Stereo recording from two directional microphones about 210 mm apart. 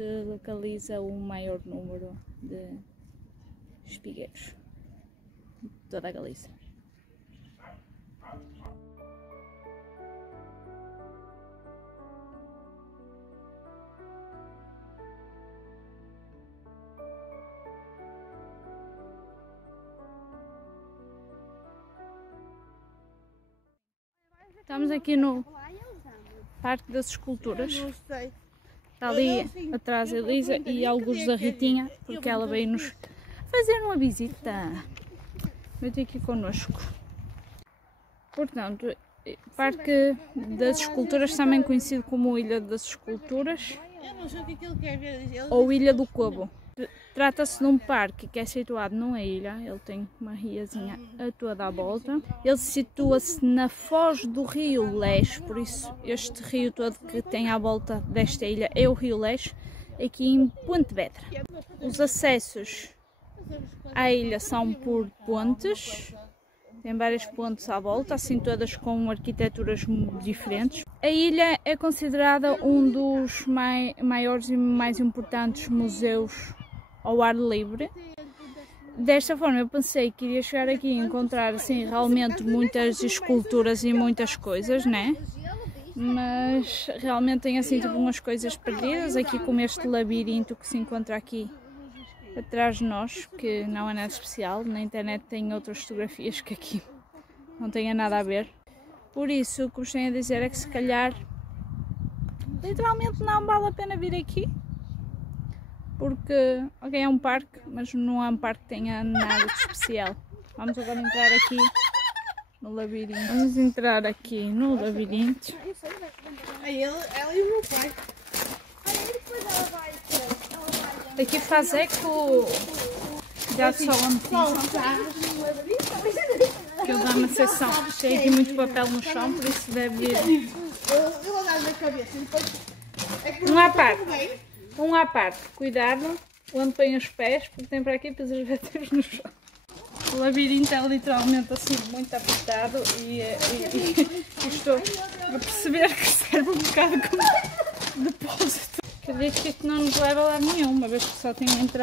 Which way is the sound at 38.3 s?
10° right (ahead or behind).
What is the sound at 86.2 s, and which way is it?
Speech, 5° right (ahead or behind).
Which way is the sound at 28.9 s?
5° right (ahead or behind).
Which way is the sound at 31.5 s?
20° right (ahead or behind).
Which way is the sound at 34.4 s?
5° right (ahead or behind).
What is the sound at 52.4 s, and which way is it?
Speech, centre (ahead or behind).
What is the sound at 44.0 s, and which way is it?
Speech, 25° left (ahead or behind).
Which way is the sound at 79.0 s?
5° right (ahead or behind).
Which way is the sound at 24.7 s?
10° right (ahead or behind).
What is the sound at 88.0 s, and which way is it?
Speech, centre (ahead or behind).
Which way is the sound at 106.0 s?
Centre (ahead or behind).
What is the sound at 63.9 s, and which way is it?
Speech, centre (ahead or behind).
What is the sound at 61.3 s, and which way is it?
Speech, 55° left (ahead or behind).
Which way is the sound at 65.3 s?
Centre (ahead or behind).